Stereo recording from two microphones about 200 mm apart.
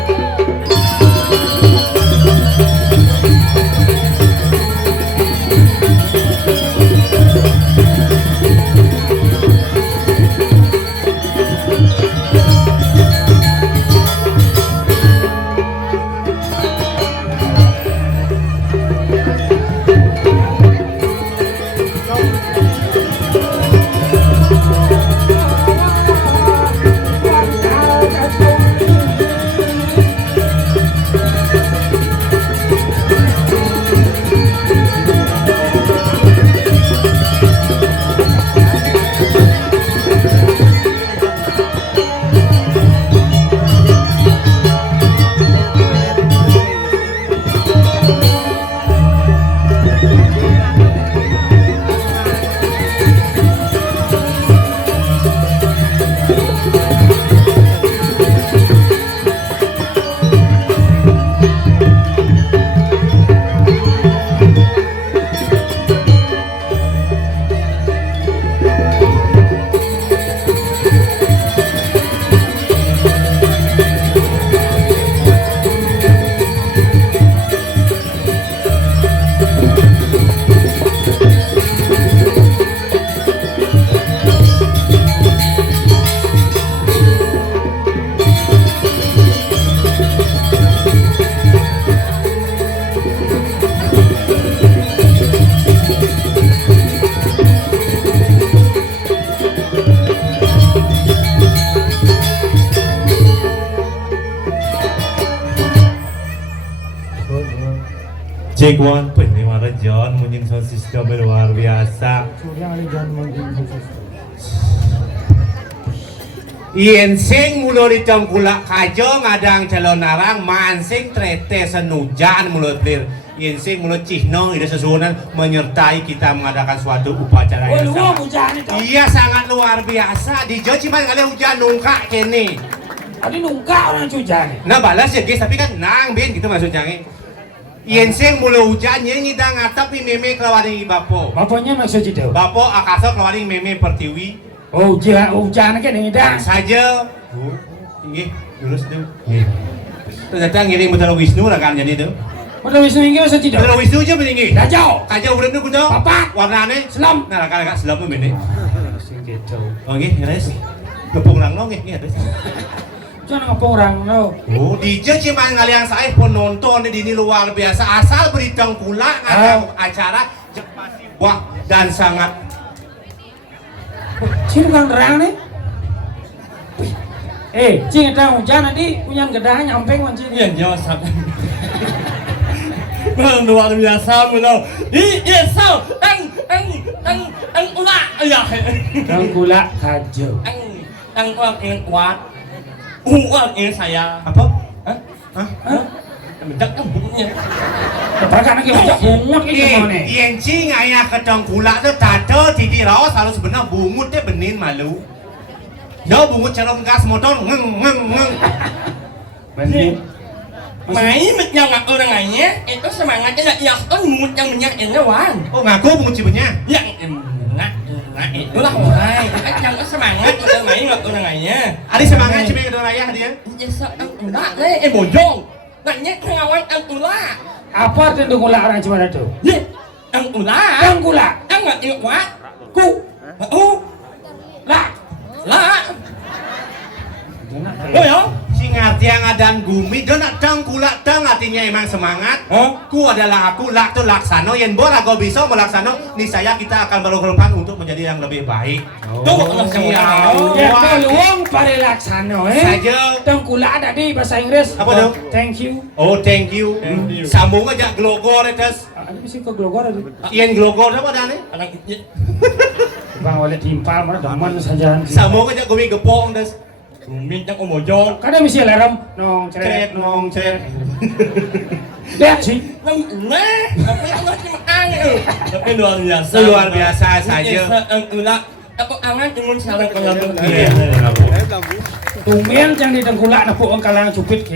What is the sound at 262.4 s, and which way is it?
Laughter, 55° right (ahead or behind).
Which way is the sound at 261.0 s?
55° right (ahead or behind).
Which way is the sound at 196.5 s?
55° right (ahead or behind).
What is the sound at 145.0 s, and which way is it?
A man's voice, 55° right (ahead or behind).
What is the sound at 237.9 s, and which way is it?
Music, 55° right (ahead or behind).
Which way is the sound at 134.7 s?
55° right (ahead or behind).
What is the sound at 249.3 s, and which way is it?
Speech, 55° right (ahead or behind).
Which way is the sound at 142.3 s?
55° right (ahead or behind).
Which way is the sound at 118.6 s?
55° right (ahead or behind).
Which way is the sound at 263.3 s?
60° right (ahead or behind).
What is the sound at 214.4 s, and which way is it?
A woman's voice, 55° right (ahead or behind).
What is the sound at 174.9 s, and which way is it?
Speech, 60° right (ahead or behind).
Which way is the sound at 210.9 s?
55° right (ahead or behind).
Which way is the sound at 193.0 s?
55° right (ahead or behind).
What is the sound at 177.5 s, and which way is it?
Speech, 55° right (ahead or behind).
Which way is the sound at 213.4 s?
55° right (ahead or behind).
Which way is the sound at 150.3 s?
55° right (ahead or behind).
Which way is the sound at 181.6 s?
55° right (ahead or behind).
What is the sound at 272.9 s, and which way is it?
A man's voice, 55° right (ahead or behind).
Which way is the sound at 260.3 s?
55° right (ahead or behind).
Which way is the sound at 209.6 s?
55° right (ahead or behind).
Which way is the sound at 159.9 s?
55° right (ahead or behind).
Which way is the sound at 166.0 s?
55° right (ahead or behind).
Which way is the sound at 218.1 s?
55° right (ahead or behind).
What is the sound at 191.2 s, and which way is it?
A man's voice, 55° right (ahead or behind).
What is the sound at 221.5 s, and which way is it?
A man's voice, 55° right (ahead or behind).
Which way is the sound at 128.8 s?
60° right (ahead or behind).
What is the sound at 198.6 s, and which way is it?
A man's voice, 60° right (ahead or behind).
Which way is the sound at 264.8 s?
55° right (ahead or behind).